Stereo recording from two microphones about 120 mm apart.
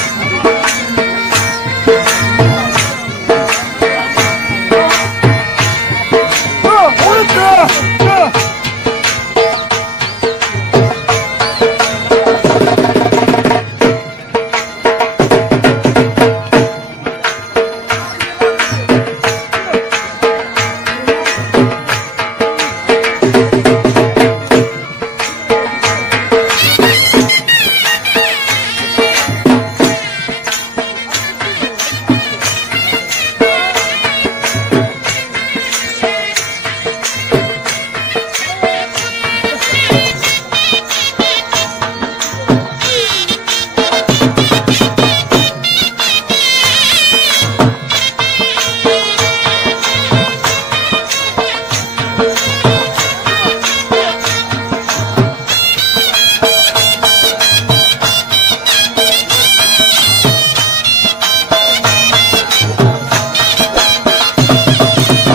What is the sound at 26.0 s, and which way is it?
Music, 10° left (ahead or behind).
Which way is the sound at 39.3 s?
Centre (ahead or behind).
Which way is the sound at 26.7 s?
25° left (ahead or behind).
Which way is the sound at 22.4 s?
10° left (ahead or behind).